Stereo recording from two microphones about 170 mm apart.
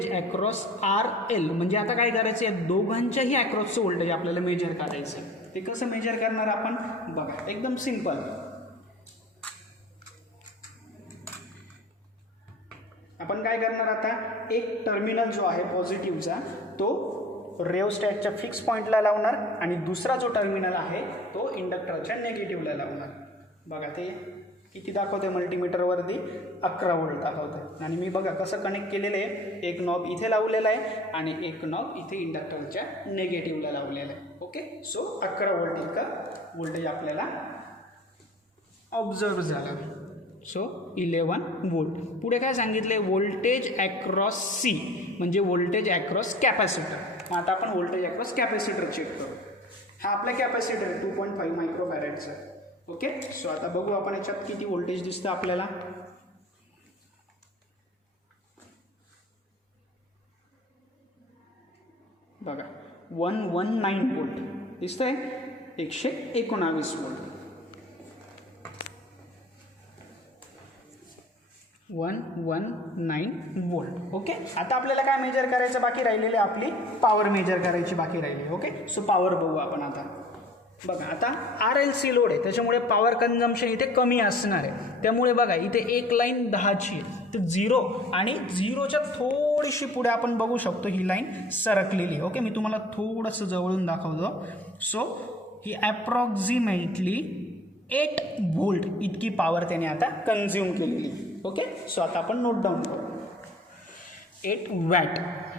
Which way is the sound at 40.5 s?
50° left (ahead or behind).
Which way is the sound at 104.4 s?
50° left (ahead or behind).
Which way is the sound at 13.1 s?
60° left (ahead or behind).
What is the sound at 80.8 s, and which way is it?
Speech, 55° left (ahead or behind).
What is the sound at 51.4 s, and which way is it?
A man's voice, 60° left (ahead or behind).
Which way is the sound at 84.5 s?
55° left (ahead or behind).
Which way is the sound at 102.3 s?
45° left (ahead or behind).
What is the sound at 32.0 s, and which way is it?
A man's voice, 50° left (ahead or behind).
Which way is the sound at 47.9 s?
55° left (ahead or behind).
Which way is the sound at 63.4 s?
35° left (ahead or behind).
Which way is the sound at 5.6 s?
50° left (ahead or behind).